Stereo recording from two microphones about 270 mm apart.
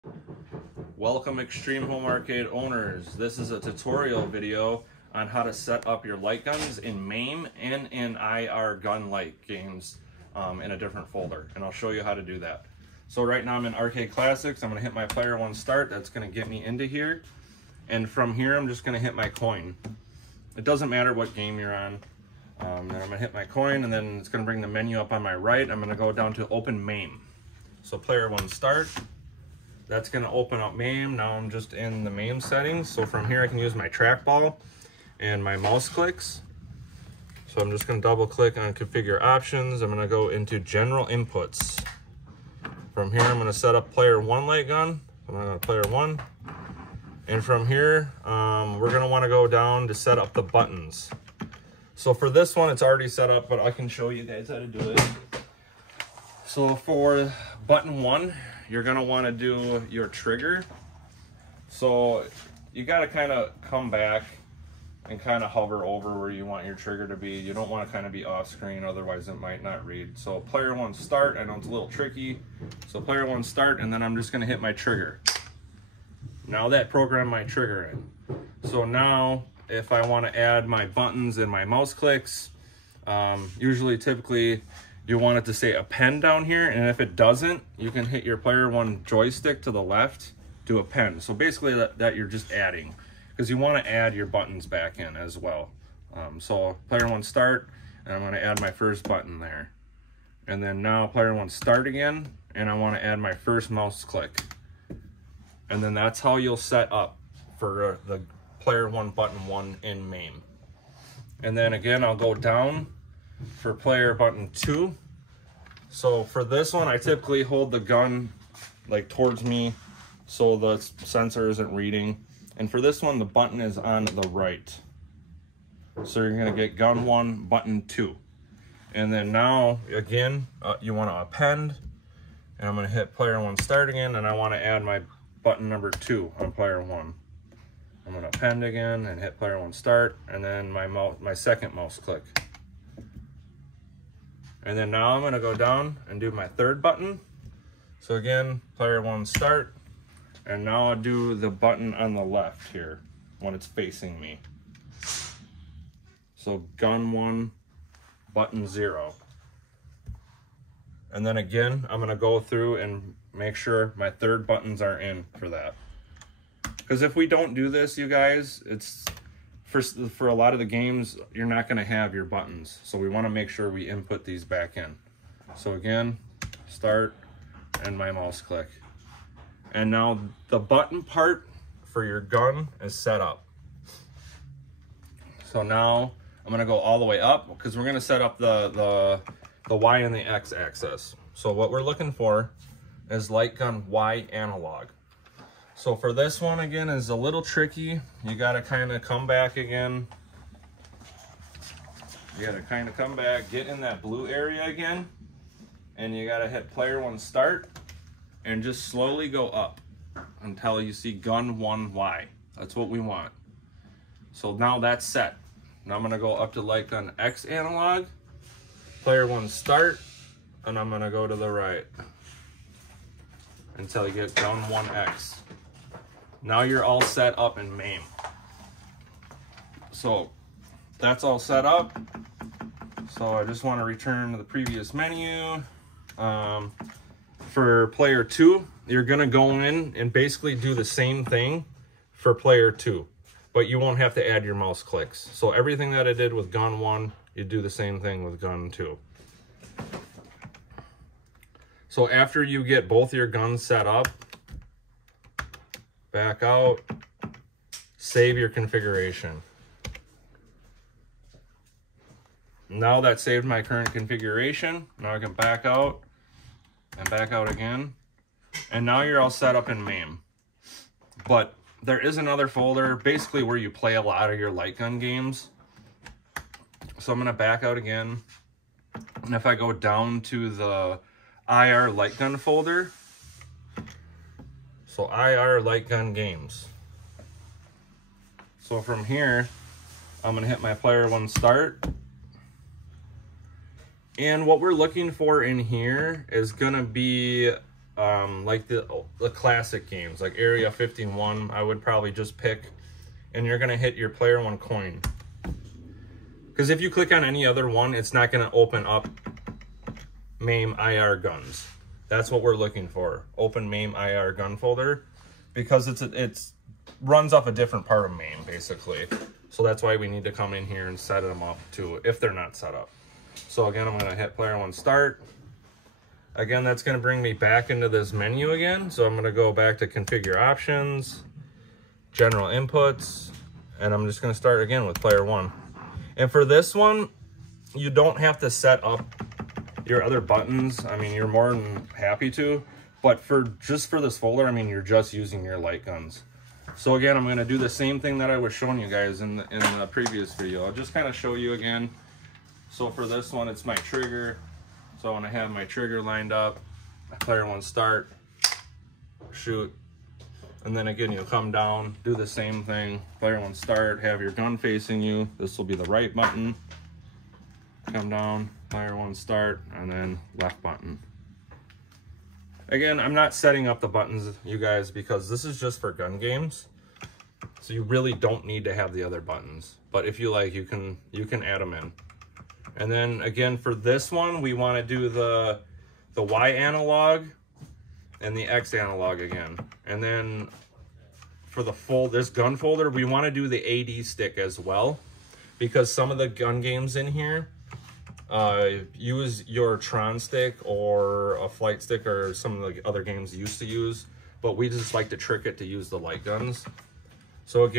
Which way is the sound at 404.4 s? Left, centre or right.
Right.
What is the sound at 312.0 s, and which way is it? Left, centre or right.
Speech, right.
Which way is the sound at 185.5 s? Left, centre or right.
Right.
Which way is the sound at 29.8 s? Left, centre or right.
Right.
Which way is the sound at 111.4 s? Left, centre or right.
Right.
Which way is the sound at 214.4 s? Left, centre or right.
Right.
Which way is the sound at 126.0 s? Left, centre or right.
Right.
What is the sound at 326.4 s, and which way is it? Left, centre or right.
Speech, right.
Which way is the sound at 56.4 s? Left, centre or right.
Right.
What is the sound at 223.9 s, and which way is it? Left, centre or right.
Speech, right.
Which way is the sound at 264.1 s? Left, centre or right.
Right.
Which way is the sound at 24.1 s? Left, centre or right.
Right.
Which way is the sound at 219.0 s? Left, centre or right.
Right.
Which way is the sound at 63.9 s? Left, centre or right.
Right.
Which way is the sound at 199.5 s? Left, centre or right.
Right.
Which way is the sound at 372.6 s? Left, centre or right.
Right.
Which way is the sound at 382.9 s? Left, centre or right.
Right.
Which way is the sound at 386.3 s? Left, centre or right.
Right.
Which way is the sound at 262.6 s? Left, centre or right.
Right.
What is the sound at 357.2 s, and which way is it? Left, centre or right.
Speech, right.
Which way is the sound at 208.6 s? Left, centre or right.
Right.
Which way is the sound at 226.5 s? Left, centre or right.
Right.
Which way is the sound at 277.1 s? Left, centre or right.
Right.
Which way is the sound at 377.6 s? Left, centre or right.
Right.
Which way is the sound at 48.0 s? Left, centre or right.
Right.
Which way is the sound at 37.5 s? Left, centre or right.
Right.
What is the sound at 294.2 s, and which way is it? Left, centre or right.
Speech, right.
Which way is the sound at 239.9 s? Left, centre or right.
Right.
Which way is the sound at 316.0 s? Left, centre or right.
Right.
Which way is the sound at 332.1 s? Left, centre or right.
Right.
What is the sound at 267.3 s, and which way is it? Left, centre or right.
Speech, right.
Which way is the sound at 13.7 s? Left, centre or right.
Right.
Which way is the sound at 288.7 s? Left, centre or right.
Right.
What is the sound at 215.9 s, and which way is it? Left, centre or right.
Speech, right.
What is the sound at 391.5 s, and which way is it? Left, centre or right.
Speech, right.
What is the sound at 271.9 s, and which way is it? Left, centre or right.
Speech, right.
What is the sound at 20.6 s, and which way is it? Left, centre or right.
Speech, right.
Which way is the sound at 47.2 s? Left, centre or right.
Right.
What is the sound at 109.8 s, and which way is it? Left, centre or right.
Speech, right.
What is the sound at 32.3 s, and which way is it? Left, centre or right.
Speech, right.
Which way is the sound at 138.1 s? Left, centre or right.
Right.